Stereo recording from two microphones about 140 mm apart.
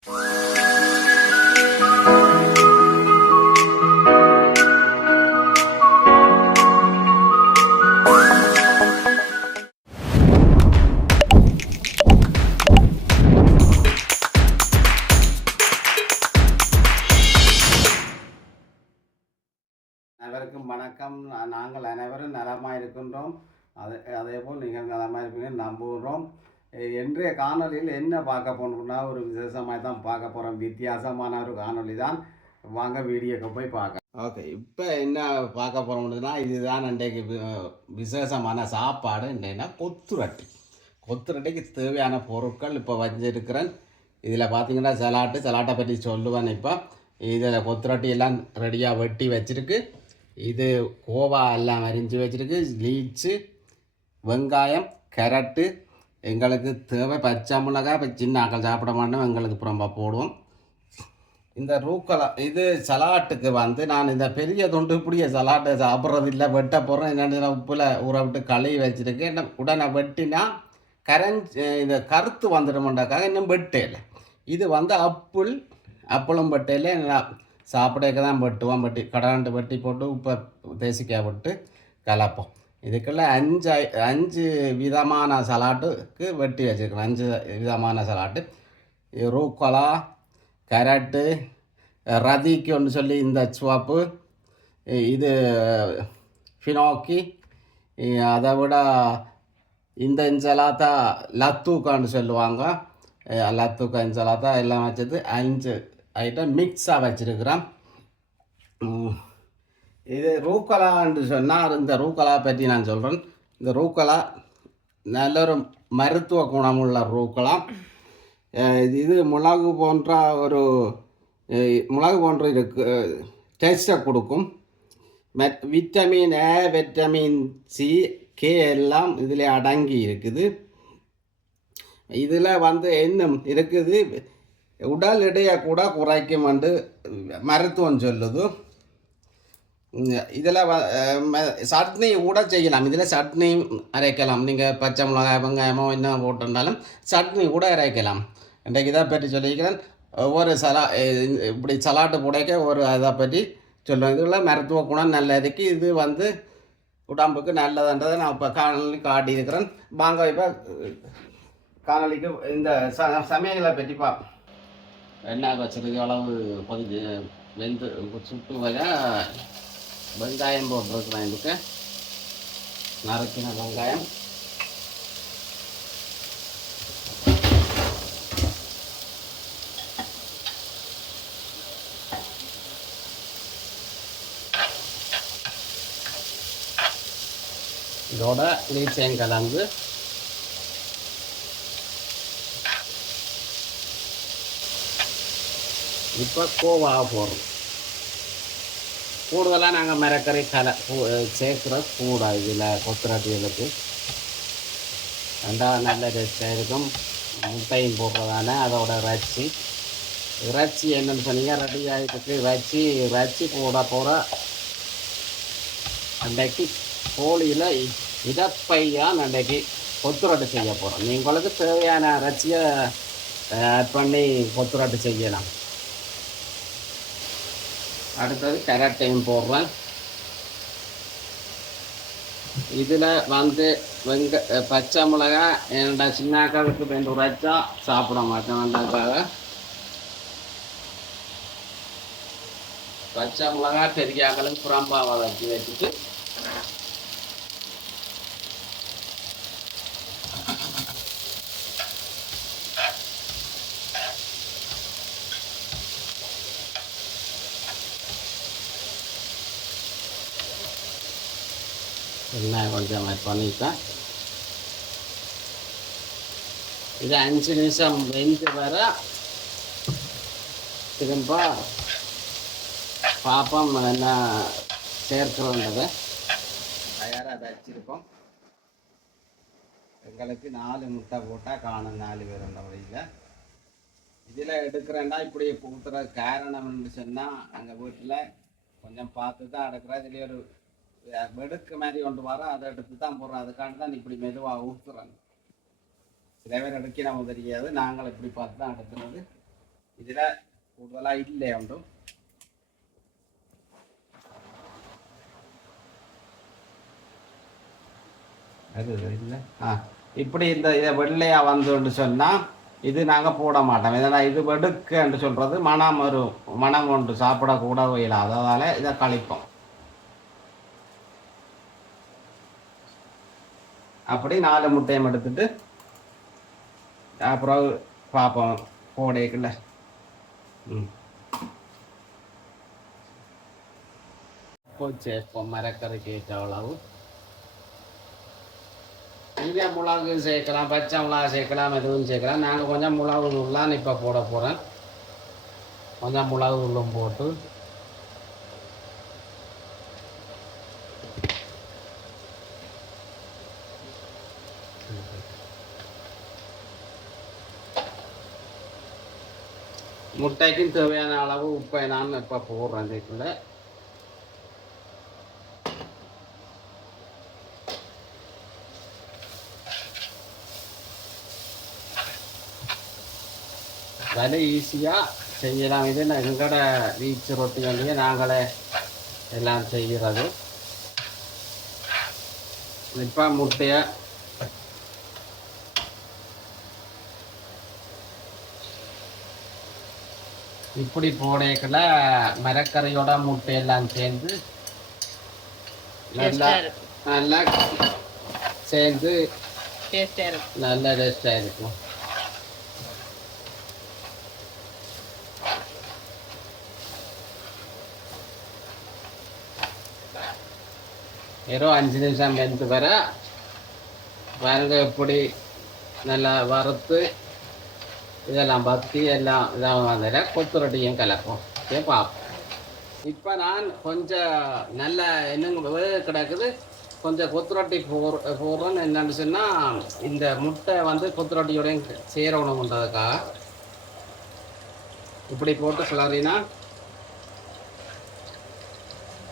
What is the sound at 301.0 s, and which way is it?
A man's voice, 35° right (ahead or behind).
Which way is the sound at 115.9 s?
30° right (ahead or behind).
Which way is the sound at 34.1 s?
35° right (ahead or behind).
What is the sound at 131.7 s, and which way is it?
A man's voice, 55° right (ahead or behind).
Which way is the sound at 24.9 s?
45° left (ahead or behind).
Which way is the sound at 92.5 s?
25° right (ahead or behind).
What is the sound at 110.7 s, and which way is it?
Speech, 50° right (ahead or behind).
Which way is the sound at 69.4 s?
30° right (ahead or behind).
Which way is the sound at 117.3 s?
45° right (ahead or behind).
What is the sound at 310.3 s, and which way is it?
Speech, 25° right (ahead or behind).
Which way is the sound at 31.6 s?
50° left (ahead or behind).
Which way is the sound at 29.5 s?
20° left (ahead or behind).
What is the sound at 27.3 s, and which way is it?
Speech, 50° left (ahead or behind).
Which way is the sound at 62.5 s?
40° right (ahead or behind).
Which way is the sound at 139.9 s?
45° right (ahead or behind).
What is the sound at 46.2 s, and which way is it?
Speech, 30° right (ahead or behind).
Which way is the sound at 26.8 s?
20° left (ahead or behind).